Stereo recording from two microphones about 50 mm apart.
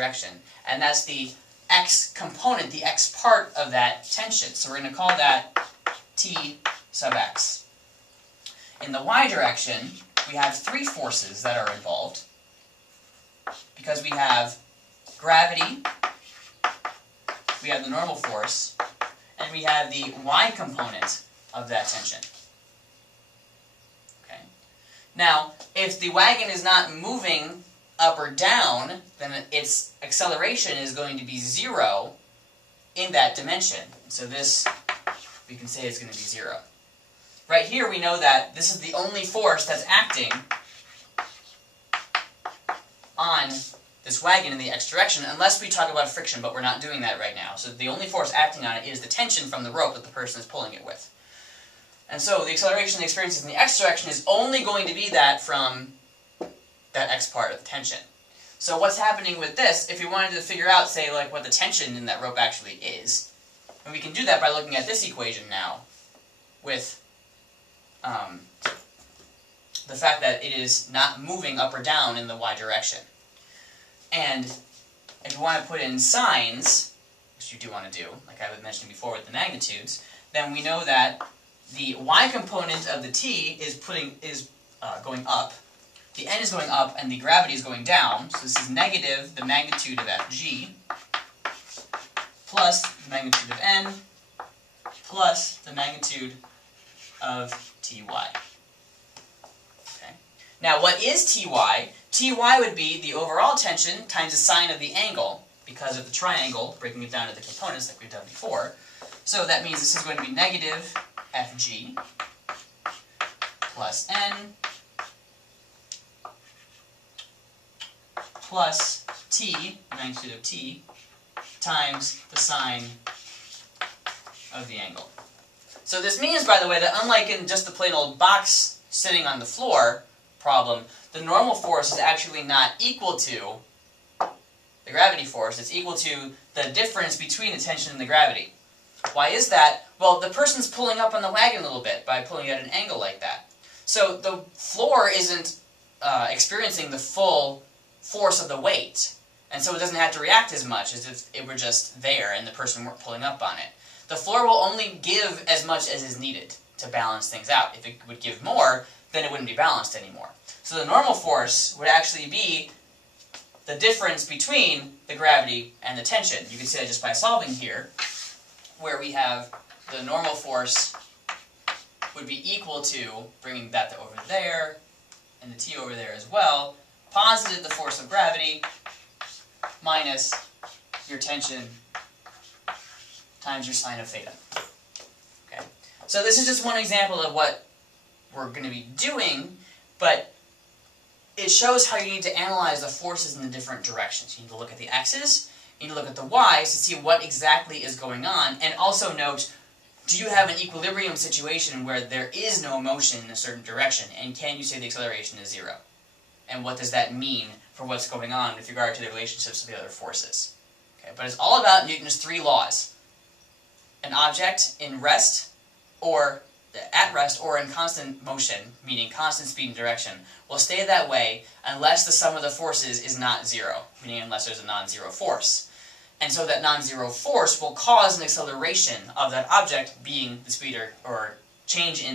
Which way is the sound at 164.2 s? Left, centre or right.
Centre.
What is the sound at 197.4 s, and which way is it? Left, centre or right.
A man's voice, centre.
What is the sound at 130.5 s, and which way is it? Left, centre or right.
Speech, centre.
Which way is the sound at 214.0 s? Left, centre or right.
Centre.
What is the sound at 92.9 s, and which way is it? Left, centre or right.
Speech, centre.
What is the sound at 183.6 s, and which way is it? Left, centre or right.
A woman's voice, centre.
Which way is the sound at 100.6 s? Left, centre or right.
Centre.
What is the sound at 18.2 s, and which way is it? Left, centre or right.
Speech, centre.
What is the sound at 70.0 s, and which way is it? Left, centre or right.
Speech, centre.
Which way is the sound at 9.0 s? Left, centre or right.
Left.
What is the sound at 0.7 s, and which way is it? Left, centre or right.
Speech, centre.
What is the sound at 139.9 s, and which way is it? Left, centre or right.
A man's voice, centre.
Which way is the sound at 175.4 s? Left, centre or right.
Centre.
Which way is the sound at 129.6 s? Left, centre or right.
Centre.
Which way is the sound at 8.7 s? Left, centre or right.
Centre.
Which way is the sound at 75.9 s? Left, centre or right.
Centre.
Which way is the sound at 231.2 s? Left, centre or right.
Centre.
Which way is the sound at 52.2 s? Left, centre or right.
Centre.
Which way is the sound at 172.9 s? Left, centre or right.
Centre.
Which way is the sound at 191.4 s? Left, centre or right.
Centre.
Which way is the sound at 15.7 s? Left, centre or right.
Centre.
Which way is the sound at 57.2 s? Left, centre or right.
Centre.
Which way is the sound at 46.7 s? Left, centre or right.
Centre.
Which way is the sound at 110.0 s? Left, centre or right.
Centre.